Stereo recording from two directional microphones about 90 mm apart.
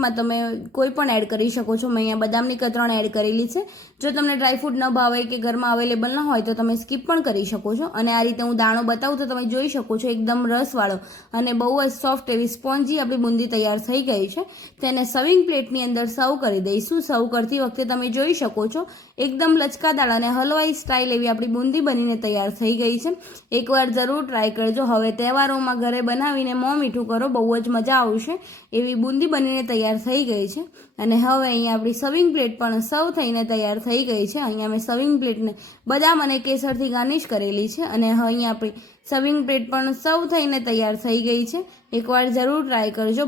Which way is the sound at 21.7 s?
35° left (ahead or behind).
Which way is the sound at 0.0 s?
40° left (ahead or behind).